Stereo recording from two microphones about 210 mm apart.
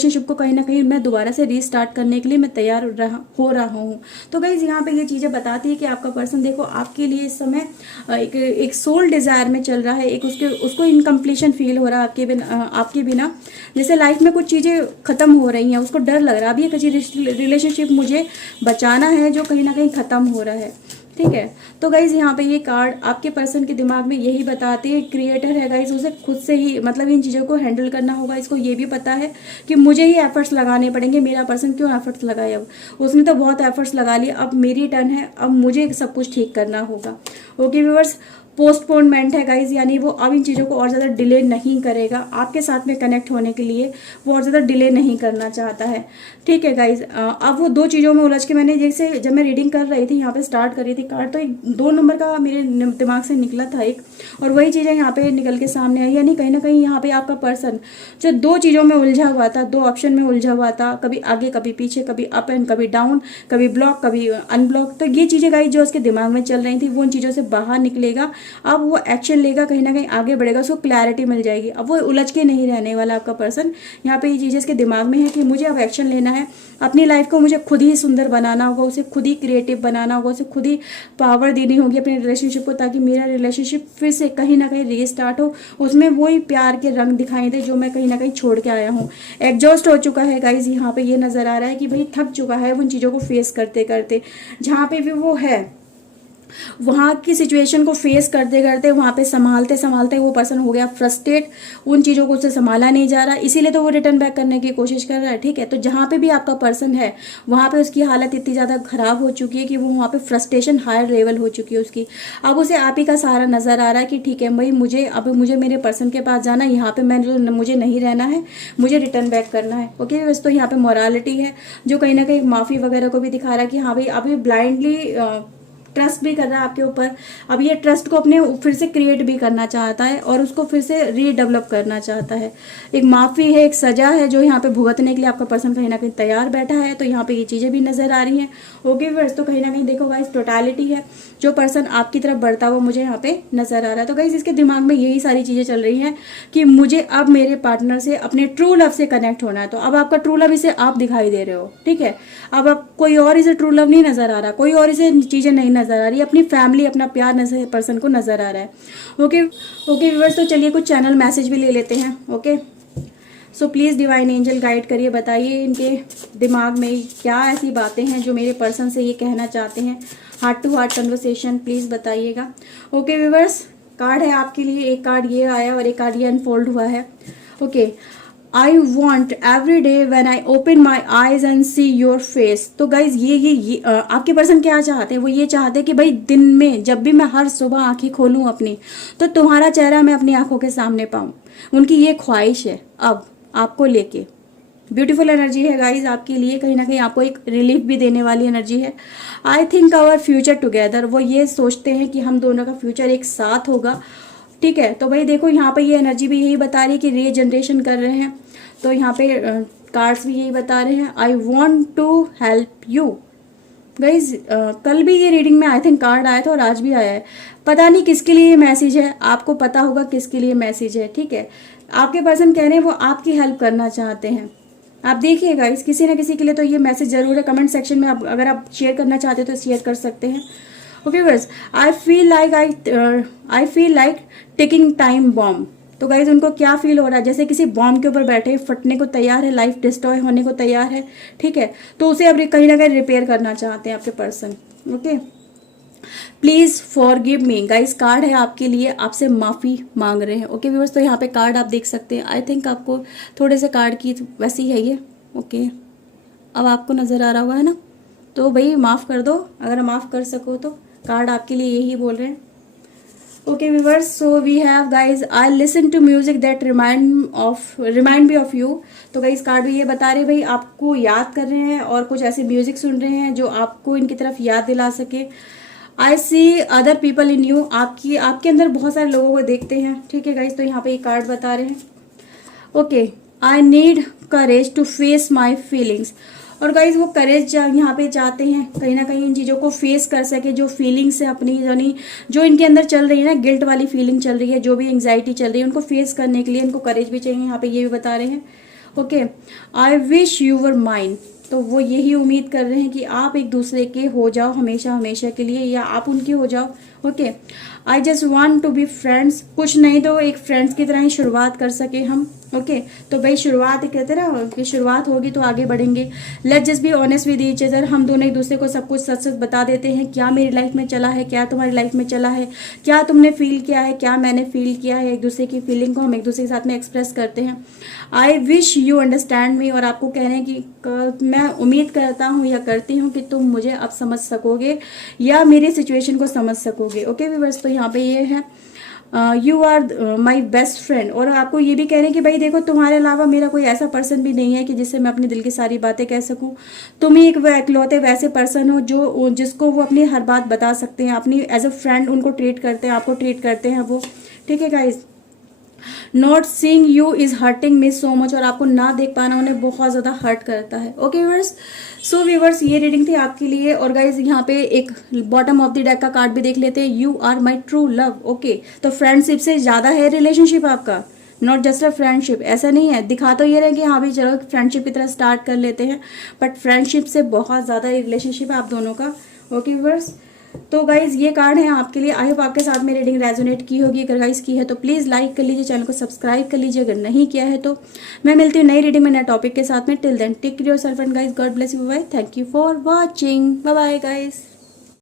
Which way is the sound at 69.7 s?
50° left (ahead or behind).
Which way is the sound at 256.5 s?
45° left (ahead or behind).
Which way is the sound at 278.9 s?
55° left (ahead or behind).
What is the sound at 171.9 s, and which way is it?
A woman's voice, 50° left (ahead or behind).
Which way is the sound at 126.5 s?
55° left (ahead or behind).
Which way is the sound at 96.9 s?
55° left (ahead or behind).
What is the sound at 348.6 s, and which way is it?
A woman's voice, 50° left (ahead or behind).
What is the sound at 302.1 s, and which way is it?
A woman's voice, 55° left (ahead or behind).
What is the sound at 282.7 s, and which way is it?
A woman's voice, 55° left (ahead or behind).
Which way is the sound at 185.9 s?
55° left (ahead or behind).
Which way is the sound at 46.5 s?
55° left (ahead or behind).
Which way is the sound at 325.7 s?
55° left (ahead or behind).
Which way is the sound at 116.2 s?
55° left (ahead or behind).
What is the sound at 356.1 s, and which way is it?
A woman's voice, 55° left (ahead or behind).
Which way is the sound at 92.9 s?
55° left (ahead or behind).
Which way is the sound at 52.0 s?
55° left (ahead or behind).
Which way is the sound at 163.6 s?
55° left (ahead or behind).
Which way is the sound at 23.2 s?
55° left (ahead or behind).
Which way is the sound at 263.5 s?
55° left (ahead or behind).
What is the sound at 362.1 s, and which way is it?
A woman's voice, 55° left (ahead or behind).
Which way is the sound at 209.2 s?
55° left (ahead or behind).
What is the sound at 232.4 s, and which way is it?
A woman's voice, 50° left (ahead or behind).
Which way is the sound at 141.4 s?
55° left (ahead or behind).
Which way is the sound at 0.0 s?
55° left (ahead or behind).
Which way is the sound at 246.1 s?
55° left (ahead or behind).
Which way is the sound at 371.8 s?
55° left (ahead or behind).